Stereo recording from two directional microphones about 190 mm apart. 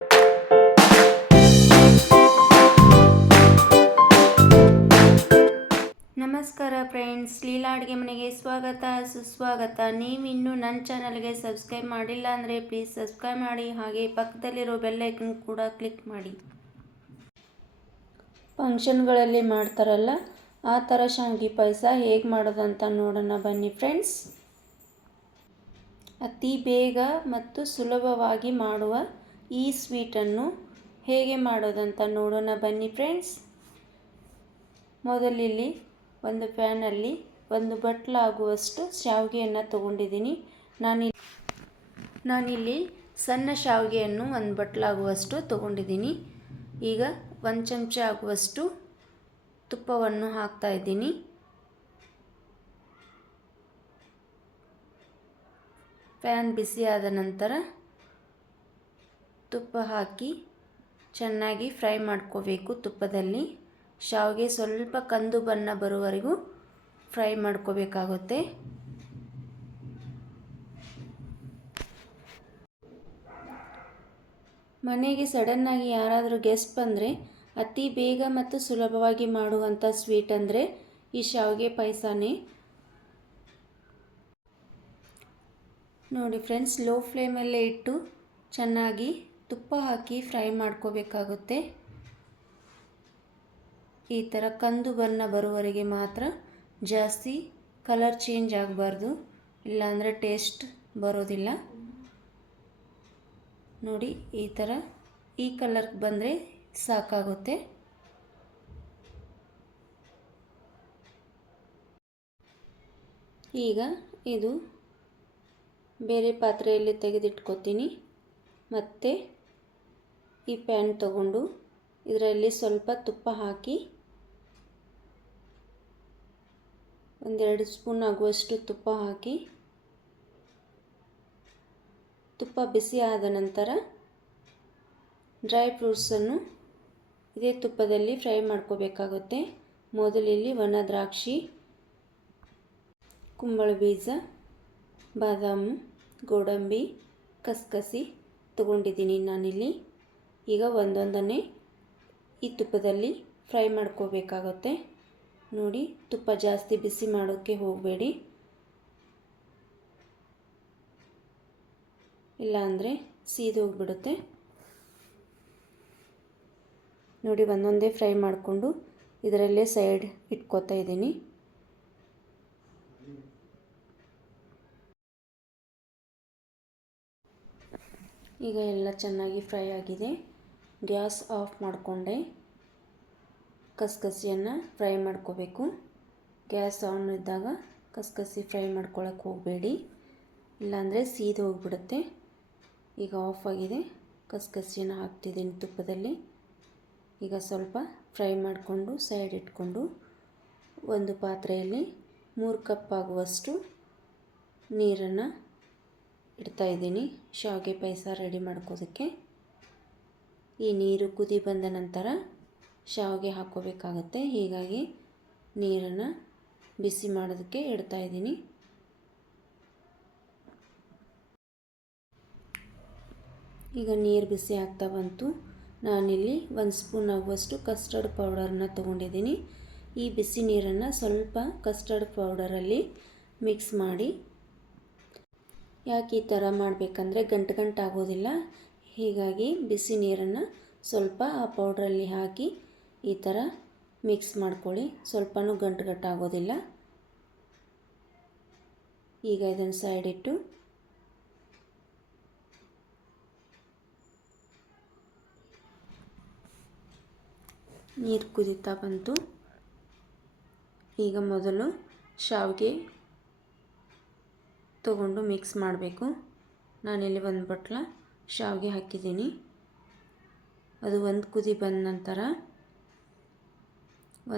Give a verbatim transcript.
ನಮಸ್ಕಾರ ಫ್ರೆಂಡ್ಸ್, ಲೀಲಾ ಅಡುಗೆ ಮನೆಗೆ ಸ್ವಾಗತ ಸುಸ್ವಾಗತ. ನೀವು ಇನ್ನೂ ನನ್ನ ಚಾನಲ್ಗೆ ಸಬ್ಸ್ಕ್ರೈಬ್ ಮಾಡಿಲ್ಲ ಅಂದರೆ ಪ್ಲೀಸ್ ಸಬ್ಸ್ಕ್ರೈಬ್ ಮಾಡಿ, ಹಾಗೆ ಪಕ್ಕದಲ್ಲಿರೋ ಬೆಲ್ ಐಕನ್ ಕೂಡ ಕ್ಲಿಕ್ ಮಾಡಿ. ಫಂಕ್ಷನ್ಗಳಲ್ಲಿ ಮಾಡ್ತಾರಲ್ಲ ಆ ಥರ ಶಾವಿಗೆ ಪಾಯಸ ಹೇಗೆ ಮಾಡೋದಂತ ನೋಡೋಣ ಬನ್ನಿ ಫ್ರೆಂಡ್ಸ್. ಅತಿ ಬೇಗ ಮತ್ತು ಸುಲಭವಾಗಿ ಮಾಡುವ ಈ ಸ್ವೀಟನ್ನು ಹೇಗೆ ಮಾಡೋದಂತ ನೋಡೋಣ ಬನ್ನಿ ಫ್ರೆಂಡ್ಸ್. ಮೊದಲಿಲ್ಲಿ ಒಂದು ಪ್ಯಾನಲ್ಲಿ ಒಂದು ಬಟ್ಲಾಗುವಷ್ಟು ಶಾವಿಗೆಯನ್ನು ತೊಗೊಂಡಿದ್ದೀನಿ. ನಾನಿಲ್ಲಿ ನಾನಿಲ್ಲಿ ಸಣ್ಣ ಶಾವಿಗೆಯನ್ನು ಒಂದು ಬಟ್ಲಾಗುವಷ್ಟು ತೊಗೊಂಡಿದ್ದೀನಿ. ಈಗ ಒಂದು ಚಮಚ ಆಗುವಷ್ಟು ತುಪ್ಪವನ್ನು ಹಾಕ್ತಾಯಿದ್ದೀನಿ. ಪ್ಯಾನ್ ಬಿಸಿಯಾದ ನಂತರ ತುಪ್ಪ ಹಾಕಿ ಚೆನ್ನಾಗಿ ಫ್ರೈ ಮಾಡ್ಕೋಬೇಕು. ತುಪ್ಪದಲ್ಲಿ ಶಾವಿಗೆ ಸ್ವಲ್ಪ ಕಂದು ಬಣ್ಣ ಬರುವವರೆಗೂ ಫ್ರೈ ಮಾಡ್ಕೋಬೇಕಾಗುತ್ತೆ. ಮನೆಗೆ ಸಡನ್ನಾಗಿ ಯಾರಾದರೂ ಗೆಸ್ಟ್ ಬಂದರೆ ಅತಿ ಬೇಗ ಮತ್ತು ಸುಲಭವಾಗಿ ಮಾಡುವಂಥ ಸ್ವೀಟ್ ಅಂದರೆ ಈ ಶಾವಿಗೆ ಪಾಯಸನೇ. ನೋಡಿ ಫ್ರೆಂಡ್ಸ್, ಲೋ ಫ್ಲೇಮಲ್ಲೇ ಇಟ್ಟು ಚೆನ್ನಾಗಿ ತುಪ್ಪ ಹಾಕಿ ಫ್ರೈ ಮಾಡ್ಕೋಬೇಕಾಗುತ್ತೆ. ಈ ಥರ ಕಂದು ಬಣ್ಣ ಬರುವವರೆಗೆ ಮಾತ್ರ, ಜಾಸ್ತಿ ಕಲರ್ ಚೇಂಜ್ ಆಗಬಾರ್ದು, ಇಲ್ಲಾಂದರೆ ಟೇಸ್ಟ್ ಬರೋದಿಲ್ಲ. ನೋಡಿ ಈ ಥರ ಈ ಕಲರ್ ಬಂದರೆ ಸಾಕಾಗುತ್ತೆ. ಈಗ ಇದು ಬೇರೆ ಪಾತ್ರೆಯಲ್ಲಿ ತೆಗೆದಿಟ್ಕೋತೀನಿ. ಮತ್ತು ಈ ಪ್ಯಾನ್ ತಗೊಂಡು ಇದರಲ್ಲಿ ಸ್ವಲ್ಪ ತುಪ್ಪ ಹಾಕಿ, ಒಂದೆರಡು ಸ್ಪೂನ್ ಆಗುವಷ್ಟು ತುಪ್ಪ ಹಾಕಿ, ತುಪ್ಪ ಬಿಸಿ ಆದ ನಂತರ ಡ್ರೈ ಫ್ರೂಟ್ಸನ್ನು ಇದೇ ತುಪ್ಪದಲ್ಲಿ ಫ್ರೈ ಮಾಡ್ಕೋಬೇಕಾಗುತ್ತೆ. ಮೊದಲಿಲ್ಲಿ ಒಣ ದ್ರಾಕ್ಷಿ, ಕುಂಬಳ ಬೀಜ, ಬಾದಾಮಿ, ಗೋಡಂಬಿ, ಕಸಕಸಿ ತಗೊಂಡಿದ್ದೀನಿ ನಾನಿಲ್ಲಿ. ಈಗ ಒಂದೊಂದನ್ನೇ ಈ ತುಪ್ಪದಲ್ಲಿ ಫ್ರೈ ಮಾಡ್ಕೋಬೇಕಾಗುತ್ತೆ. ನೋಡಿ, ತುಪ್ಪ ಜಾಸ್ತಿ ಬಿಸಿ ಮಾಡೋಕ್ಕೆ ಹೋಗಬೇಡಿ, ಇಲ್ಲಾಂದರೆ ಸೀದೋಗ್ಬಿಡುತ್ತೆ. ನೋಡಿ, ಒಂದೊಂದೇ ಫ್ರೈ ಮಾಡಿಕೊಂಡು ಇದರಲ್ಲೇ ಸೈಡ್ ಇಟ್ಕೋತಾ ಇದ್ದೀನಿ. ಈಗ ಎಲ್ಲ ಚೆನ್ನಾಗಿ ಫ್ರೈ ಆಗಿದೆ. ಗ್ಯಾಸ್ ಆಫ್ ಮಾಡಿಕೊಂಡೆ ಕಸಕಸಿಯನ್ನು ಫ್ರೈ ಮಾಡ್ಕೋಬೇಕು. ಗ್ಯಾಸ್ ಆನ್ ಇದ್ದಾಗ ಕಸಕಸಿ ಫ್ರೈ ಮಾಡ್ಕೊಳ್ಳೋಕೆ ಹೋಗಬೇಡಿ, ಇಲ್ಲಾಂದರೆ ಸೀದು ಹೋಗಿಬಿಡುತ್ತೆ. ಈಗ ಆಫ್ ಆಗಿದೆ. ಕಸಕಸಿಯನ್ನು ಹಾಕ್ತಿದ್ದೀನಿ ತುಪ್ಪದಲ್ಲಿ. ಈಗ ಸ್ವಲ್ಪ ಫ್ರೈ ಮಾಡಿಕೊಂಡು ಸೈಡ್ ಇಟ್ಕೊಂಡು ಒಂದು ಪಾತ್ರೆಯಲ್ಲಿ ಮೂರು ಕಪ್ ಆಗುವಷ್ಟು ನೀರನ್ನು ಇಡ್ತಾಯಿದ್ದೀನಿ ಶಾವಿಗೆ ಪಾಯಸ ರೆಡಿ ಮಾಡ್ಕೋದಕ್ಕೆ. ಈ ನೀರು ಕುದಿ ಬಂದ ನಂತರ ಶಾವಿಗೆ ಹಾಕ್ಕೋಬೇಕಾಗತ್ತೆ. ಹೀಗಾಗಿ ನೀರನ್ನು ಬಿಸಿ ಮಾಡೋದಕ್ಕೆ ಇಡ್ತಾಯಿದ್ದೀನಿ. ಈಗ ನೀರು ಬಿಸಿ ಆಗ್ತಾ ಬಂತು. ನಾನಿಲ್ಲಿ ಒಂದು ಸ್ಪೂನ್ ಆಗುವಷ್ಟು ಕಸ್ಟರ್ಡ್ ಪೌಡರನ್ನ ತೊಗೊಂಡಿದ್ದೀನಿ. ಈ ಬಿಸಿ ನೀರನ್ನು ಸ್ವಲ್ಪ ಕಸ್ಟರ್ಡ್ ಪೌಡರಲ್ಲಿ ಮಿಕ್ಸ್ ಮಾಡಿ, ಯಾಕೆ ಈ ಥರ ಮಾಡಬೇಕಂದ್ರೆ ಗಂಟು ಗಂಟು ಆಗೋದಿಲ್ಲ. ಹೀಗಾಗಿ ಬಿಸಿ ನೀರನ್ನು ಸ್ವಲ್ಪ ಆ ಪೌಡ್ರಲ್ಲಿ ಹಾಕಿ ಈ ಥರ ಮಿಕ್ಸ್ ಮಾಡ್ಕೊಳ್ಳಿ, ಸ್ವಲ್ಪನೂ ಗಂಟು ಗಂಟು ಆಗೋದಿಲ್ಲ. ಈಗ ಇದನ್ನು ಸೈಡ್ ಇಟ್ಟು ನೀರು ಕುದೀತಾ ಬಂತು. ಈಗ ಮೊದಲು ಶಾವಿಗೆ ತಗೊಂಡು ಮಿಕ್ಸ್ ಮಾಡಬೇಕು. ನಾನಿಲ್ಲಿ ಒಂದು ಬಟ್ಲ ಶಾವಿಗೆ ಹಾಕಿದ್ದೀನಿ. ಅದು ಒಂದು ಕುದಿ ಬಂದ ನಂತರ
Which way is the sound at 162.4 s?
30° right (ahead or behind).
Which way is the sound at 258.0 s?
15° right (ahead or behind).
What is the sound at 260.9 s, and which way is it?
A woman's voice, 20° right (ahead or behind).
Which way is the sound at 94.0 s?
30° right (ahead or behind).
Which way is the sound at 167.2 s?
15° right (ahead or behind).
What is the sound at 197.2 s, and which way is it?
A woman's voice, 20° right (ahead or behind).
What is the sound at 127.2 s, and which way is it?
Speech, 25° right (ahead or behind).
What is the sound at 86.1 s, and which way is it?
Speech, 30° right (ahead or behind).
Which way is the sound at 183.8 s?
20° right (ahead or behind).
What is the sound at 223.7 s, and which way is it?
A woman's voice, 25° right (ahead or behind).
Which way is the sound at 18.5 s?
25° right (ahead or behind).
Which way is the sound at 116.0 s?
25° right (ahead or behind).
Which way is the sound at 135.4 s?
25° right (ahead or behind).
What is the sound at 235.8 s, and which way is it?
A woman's voice, 25° right (ahead or behind).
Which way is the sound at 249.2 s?
25° right (ahead or behind).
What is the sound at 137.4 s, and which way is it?
A woman's voice, 25° right (ahead or behind).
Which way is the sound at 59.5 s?
10° right (ahead or behind).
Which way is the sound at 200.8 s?
20° right (ahead or behind).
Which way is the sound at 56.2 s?
10° right (ahead or behind).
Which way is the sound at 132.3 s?
30° right (ahead or behind).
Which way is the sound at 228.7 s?
25° right (ahead or behind).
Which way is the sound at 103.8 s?
30° right (ahead or behind).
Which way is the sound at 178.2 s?
20° right (ahead or behind).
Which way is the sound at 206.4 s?
25° right (ahead or behind).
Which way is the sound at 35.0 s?
25° right (ahead or behind).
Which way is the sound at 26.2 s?
25° right (ahead or behind).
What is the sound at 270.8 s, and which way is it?
A woman's voice, 20° right (ahead or behind).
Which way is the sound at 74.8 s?
30° right (ahead or behind).